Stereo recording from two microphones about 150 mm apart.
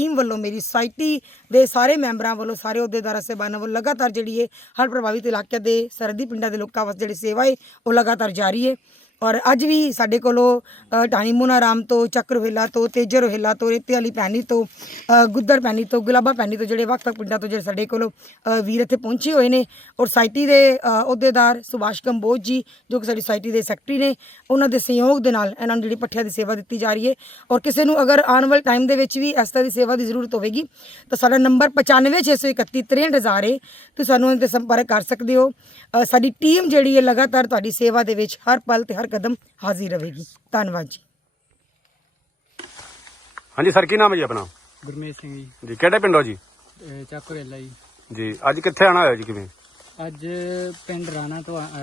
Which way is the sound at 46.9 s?
Centre (ahead or behind).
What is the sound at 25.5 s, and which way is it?
Speech, 40° left (ahead or behind).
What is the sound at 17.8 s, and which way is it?
Speech, 15° left (ahead or behind).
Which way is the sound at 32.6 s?
10° left (ahead or behind).